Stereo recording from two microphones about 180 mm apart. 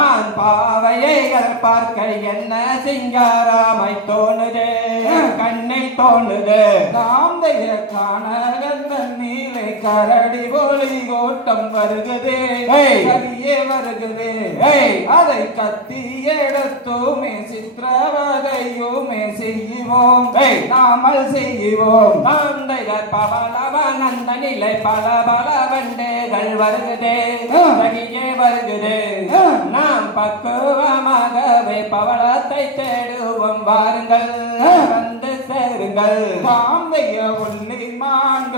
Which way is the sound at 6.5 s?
30° left (ahead or behind).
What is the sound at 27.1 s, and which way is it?
A man's voice, 30° left (ahead or behind).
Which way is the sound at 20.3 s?
30° left (ahead or behind).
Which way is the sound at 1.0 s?
30° left (ahead or behind).